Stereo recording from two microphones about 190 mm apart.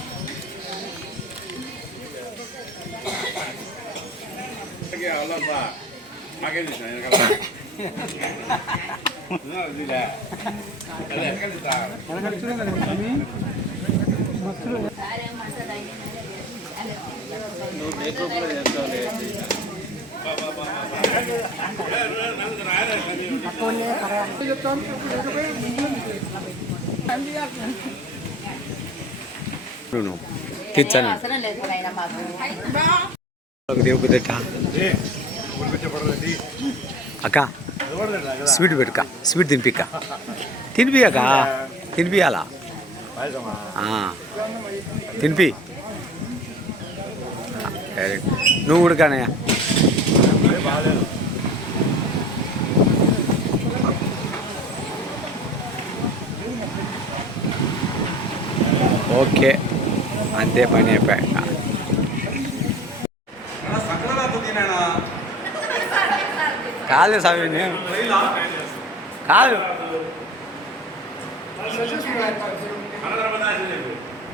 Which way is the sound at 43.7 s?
Centre (ahead or behind).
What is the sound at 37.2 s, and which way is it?
Speech, 10° left (ahead or behind).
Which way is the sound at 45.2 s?
Centre (ahead or behind).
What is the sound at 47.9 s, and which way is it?
Speech, centre (ahead or behind).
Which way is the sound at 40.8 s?
5° left (ahead or behind).